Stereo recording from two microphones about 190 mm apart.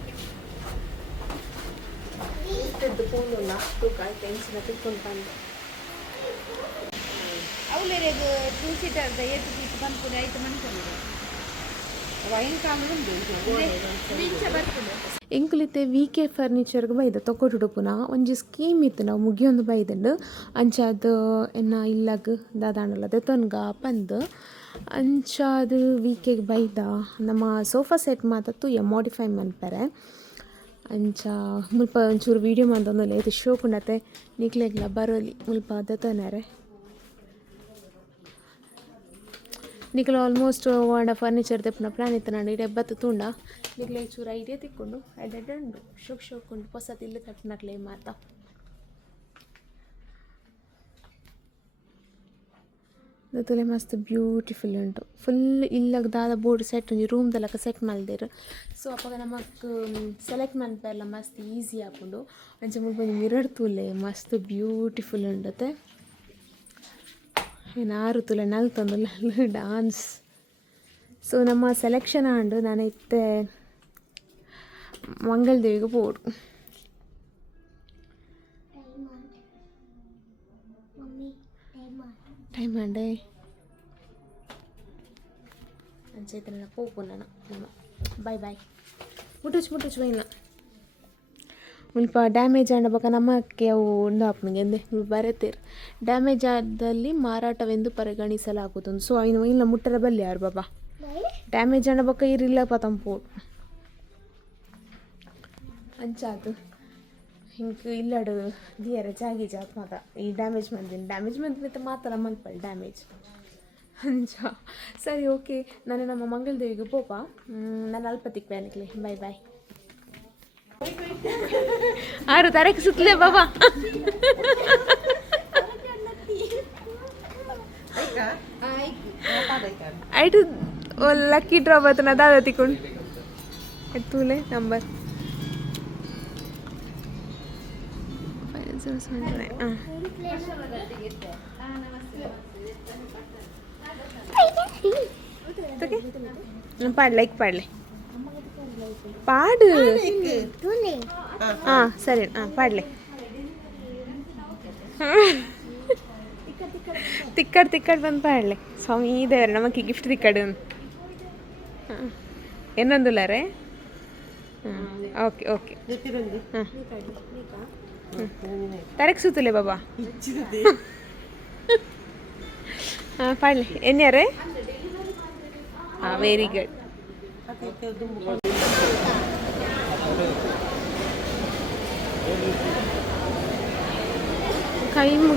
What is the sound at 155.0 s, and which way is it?
Speech, 10° right (ahead or behind).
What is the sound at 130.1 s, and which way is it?
Speech, 10° right (ahead or behind).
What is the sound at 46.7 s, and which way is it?
Speech, centre (ahead or behind).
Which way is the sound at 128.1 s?
60° right (ahead or behind).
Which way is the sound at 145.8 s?
10° right (ahead or behind).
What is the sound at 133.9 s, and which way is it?
Speech, 15° right (ahead or behind).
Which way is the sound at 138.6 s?
20° right (ahead or behind).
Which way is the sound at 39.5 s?
5° left (ahead or behind).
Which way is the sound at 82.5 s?
Centre (ahead or behind).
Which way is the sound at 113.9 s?
10° left (ahead or behind).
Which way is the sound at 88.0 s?
5° left (ahead or behind).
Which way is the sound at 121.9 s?
Centre (ahead or behind).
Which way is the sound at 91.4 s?
10° right (ahead or behind).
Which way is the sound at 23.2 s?
10° right (ahead or behind).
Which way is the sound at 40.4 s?
Centre (ahead or behind).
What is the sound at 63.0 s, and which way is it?
Speech, 10° left (ahead or behind).